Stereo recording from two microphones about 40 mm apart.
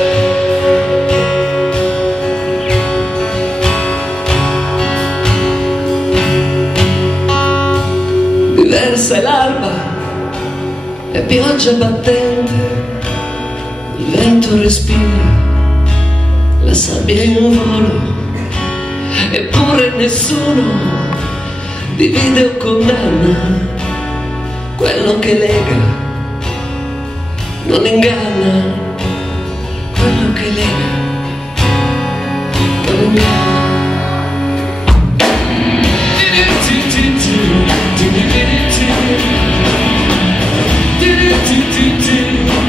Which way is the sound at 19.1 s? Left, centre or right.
Left.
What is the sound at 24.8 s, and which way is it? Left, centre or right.
Music, centre.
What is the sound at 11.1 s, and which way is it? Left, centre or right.
Music, centre.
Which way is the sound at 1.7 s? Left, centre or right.
Left.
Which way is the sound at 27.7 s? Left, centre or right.
Centre.